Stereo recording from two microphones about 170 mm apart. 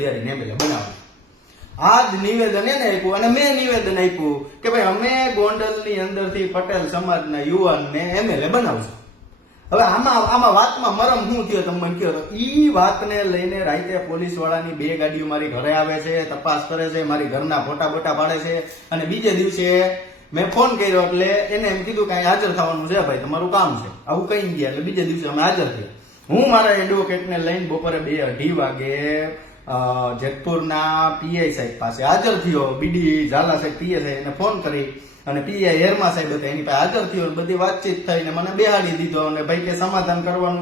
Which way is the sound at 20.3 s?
15° left (ahead or behind).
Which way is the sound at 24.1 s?
15° left (ahead or behind).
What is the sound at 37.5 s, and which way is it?
A man's voice, 20° left (ahead or behind).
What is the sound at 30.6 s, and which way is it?
A man's voice, 15° left (ahead or behind).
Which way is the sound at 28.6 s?
10° left (ahead or behind).